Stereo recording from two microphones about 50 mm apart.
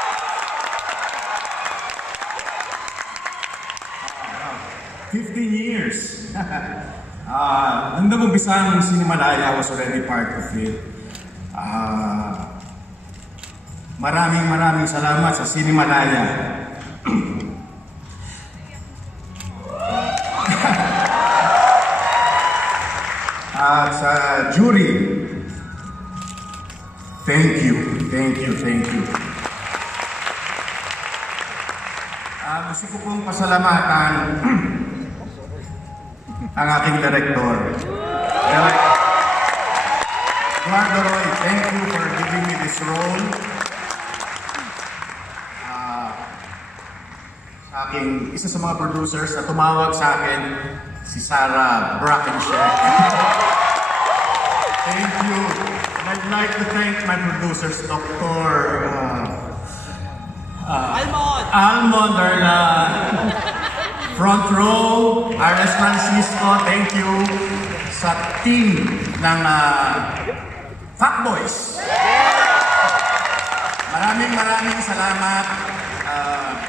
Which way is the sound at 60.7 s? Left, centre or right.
Right.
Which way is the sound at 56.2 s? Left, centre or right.
Centre.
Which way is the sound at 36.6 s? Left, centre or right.
Right.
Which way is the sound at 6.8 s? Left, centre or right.
Right.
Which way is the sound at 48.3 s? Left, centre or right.
Left.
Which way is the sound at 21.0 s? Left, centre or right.
Centre.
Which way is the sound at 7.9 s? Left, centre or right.
Right.